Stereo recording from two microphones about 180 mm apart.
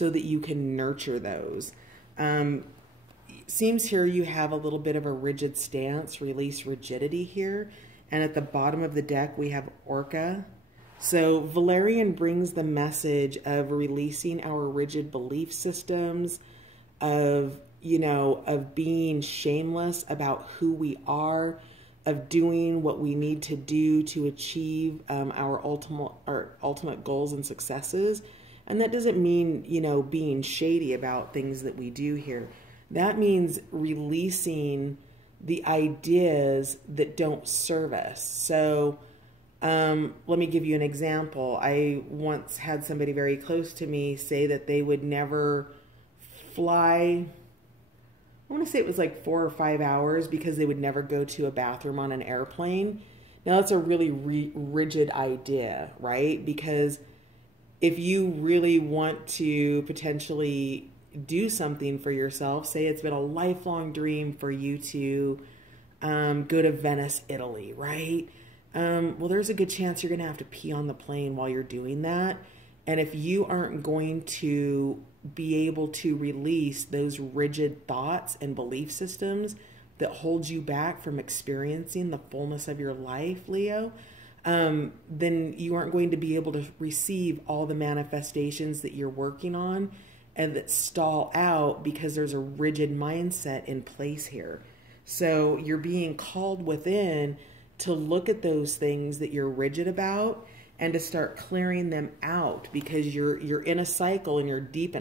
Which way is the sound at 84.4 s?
40° right (ahead or behind).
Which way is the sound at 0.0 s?
35° right (ahead or behind).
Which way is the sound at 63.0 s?
45° right (ahead or behind).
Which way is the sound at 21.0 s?
35° right (ahead or behind).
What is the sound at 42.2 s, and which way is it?
Speech, 45° right (ahead or behind).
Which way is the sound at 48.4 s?
50° right (ahead or behind).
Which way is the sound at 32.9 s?
45° right (ahead or behind).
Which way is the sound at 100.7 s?
55° right (ahead or behind).